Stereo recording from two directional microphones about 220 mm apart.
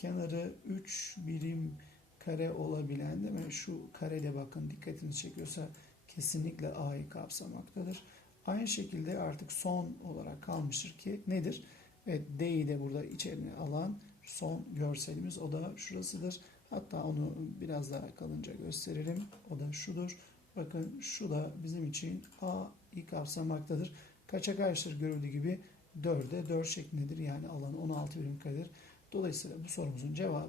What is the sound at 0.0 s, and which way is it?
Speech, 45° left (ahead or behind).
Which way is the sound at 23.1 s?
45° left (ahead or behind).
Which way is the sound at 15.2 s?
45° left (ahead or behind).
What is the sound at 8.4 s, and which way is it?
Speech, 45° left (ahead or behind).